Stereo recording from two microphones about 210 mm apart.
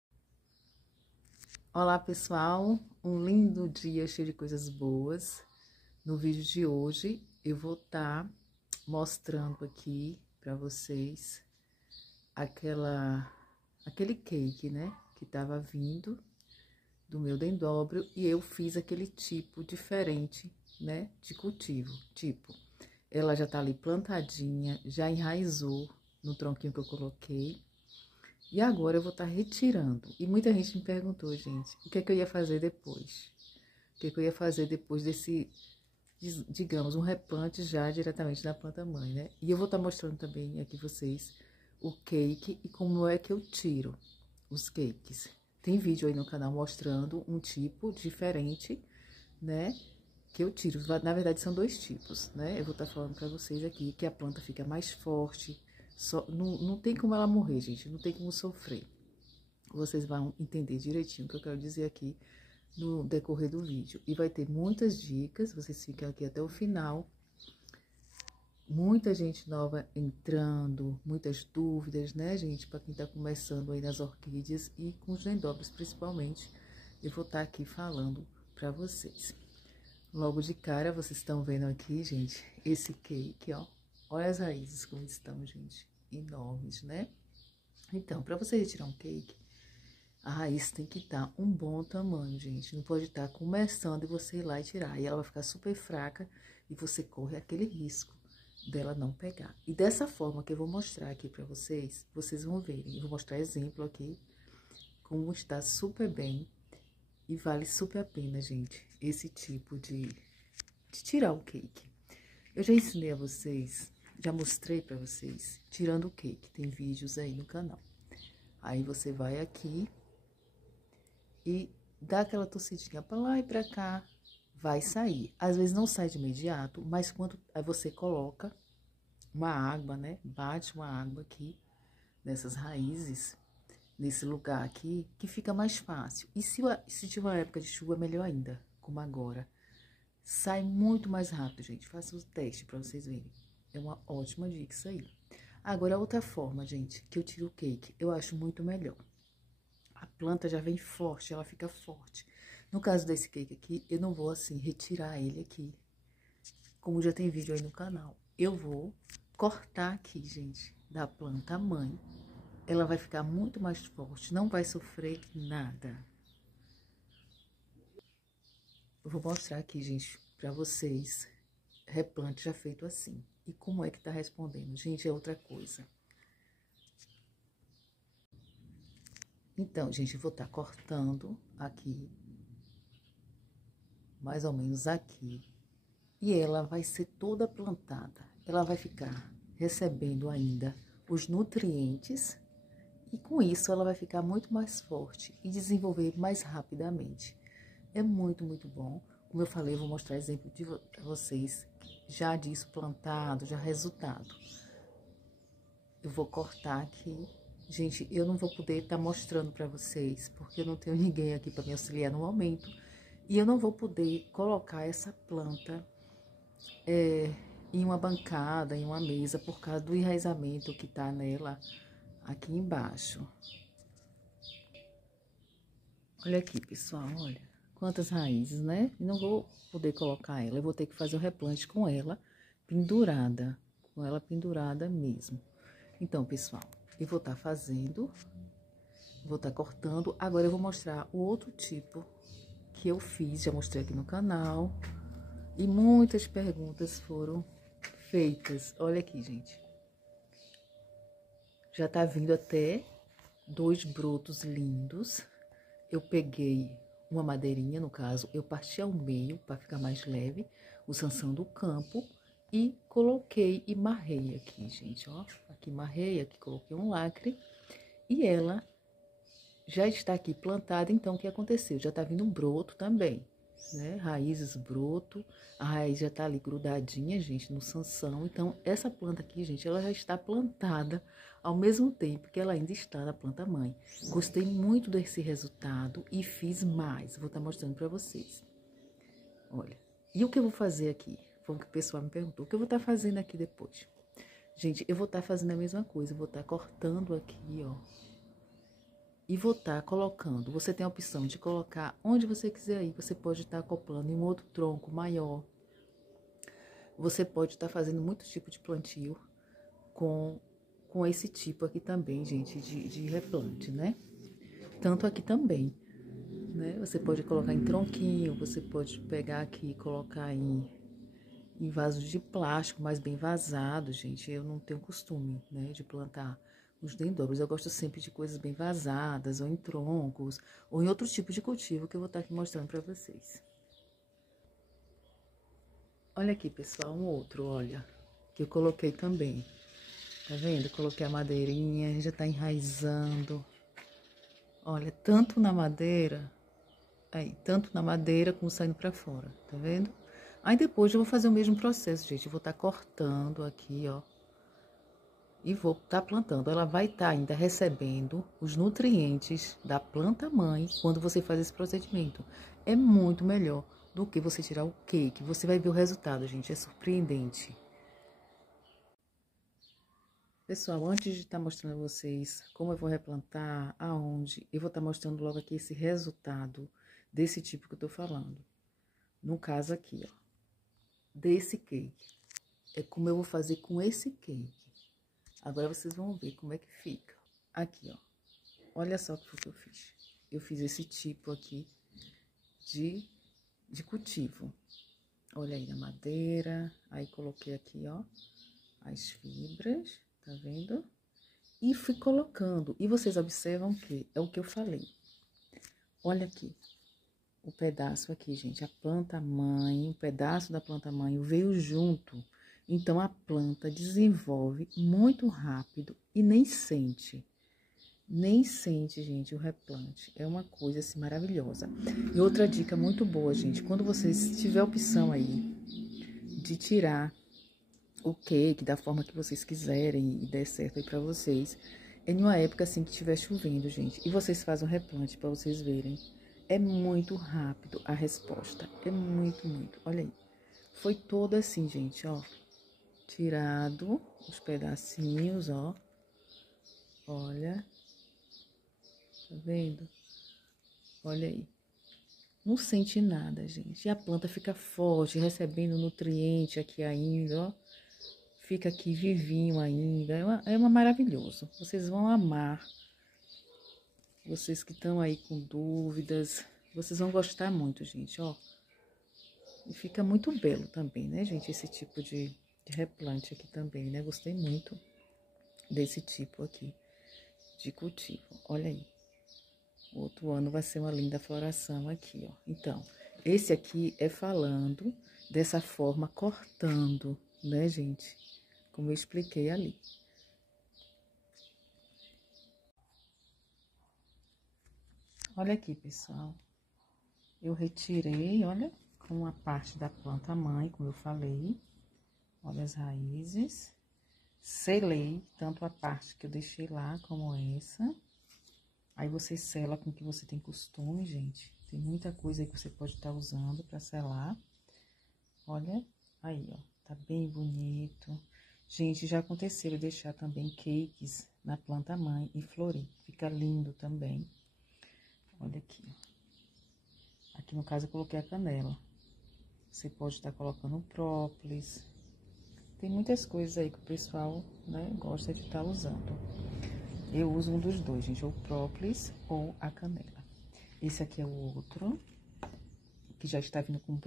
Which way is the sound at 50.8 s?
10° left (ahead or behind).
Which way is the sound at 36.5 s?
20° left (ahead or behind).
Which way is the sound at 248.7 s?
5° left (ahead or behind).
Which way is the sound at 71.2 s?
20° left (ahead or behind).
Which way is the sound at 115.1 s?
15° left (ahead or behind).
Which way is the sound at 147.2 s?
15° left (ahead or behind).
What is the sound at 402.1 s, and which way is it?
Speech, 10° left (ahead or behind).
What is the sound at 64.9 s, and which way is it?
Speech, 20° left (ahead or behind).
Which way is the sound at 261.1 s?
5° left (ahead or behind).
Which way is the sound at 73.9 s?
20° left (ahead or behind).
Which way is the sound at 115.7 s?
5° left (ahead or behind).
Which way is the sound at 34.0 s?
5° left (ahead or behind).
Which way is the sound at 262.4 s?
5° left (ahead or behind).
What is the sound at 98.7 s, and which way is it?
Speech, 5° left (ahead or behind).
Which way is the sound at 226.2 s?
5° right (ahead or behind).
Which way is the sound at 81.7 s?
20° left (ahead or behind).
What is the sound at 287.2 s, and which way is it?
Speech, 5° right (ahead or behind).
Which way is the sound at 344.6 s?
10° left (ahead or behind).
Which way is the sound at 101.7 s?
20° left (ahead or behind).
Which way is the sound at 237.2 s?
15° left (ahead or behind).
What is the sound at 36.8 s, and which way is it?
Speech, 5° left (ahead or behind).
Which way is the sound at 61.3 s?
5° left (ahead or behind).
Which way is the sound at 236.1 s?
Centre (ahead or behind).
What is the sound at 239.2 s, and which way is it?
Speech, 15° left (ahead or behind).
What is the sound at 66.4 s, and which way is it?
Speech, 20° left (ahead or behind).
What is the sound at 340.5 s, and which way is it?
Speech, centre (ahead or behind).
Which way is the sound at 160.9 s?
5° left (ahead or behind).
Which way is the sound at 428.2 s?
15° left (ahead or behind).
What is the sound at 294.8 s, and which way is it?
Speech, 5° right (ahead or behind).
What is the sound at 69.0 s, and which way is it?
Speech, 15° left (ahead or behind).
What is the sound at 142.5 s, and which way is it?
A woman's voice, centre (ahead or behind).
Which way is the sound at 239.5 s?
Centre (ahead or behind).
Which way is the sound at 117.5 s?
5° left (ahead or behind).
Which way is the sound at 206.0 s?
5° left (ahead or behind).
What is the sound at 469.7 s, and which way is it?
Speech, centre (ahead or behind).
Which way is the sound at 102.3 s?
5° left (ahead or behind).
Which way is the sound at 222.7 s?
Centre (ahead or behind).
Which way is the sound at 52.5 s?
5° left (ahead or behind).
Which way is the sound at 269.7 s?
5° left (ahead or behind).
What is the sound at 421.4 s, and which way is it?
Speech, 15° left (ahead or behind).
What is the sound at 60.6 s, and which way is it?
Speech, 20° left (ahead or behind).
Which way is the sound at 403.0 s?
Centre (ahead or behind).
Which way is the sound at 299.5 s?
5° right (ahead or behind).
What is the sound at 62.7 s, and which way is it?
Speech, centre (ahead or behind).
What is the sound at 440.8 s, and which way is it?
A woman's voice, 10° left (ahead or behind).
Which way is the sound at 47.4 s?
15° left (ahead or behind).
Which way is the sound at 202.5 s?
5° left (ahead or behind).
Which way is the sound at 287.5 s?
10° left (ahead or behind).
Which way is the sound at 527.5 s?
10° left (ahead or behind).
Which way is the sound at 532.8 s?
5° left (ahead or behind).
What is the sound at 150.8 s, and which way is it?
Speech, centre (ahead or behind).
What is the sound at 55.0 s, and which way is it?
Speech, 5° left (ahead or behind).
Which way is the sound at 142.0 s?
15° left (ahead or behind).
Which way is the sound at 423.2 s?
15° left (ahead or behind).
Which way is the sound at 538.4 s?
5° left (ahead or behind).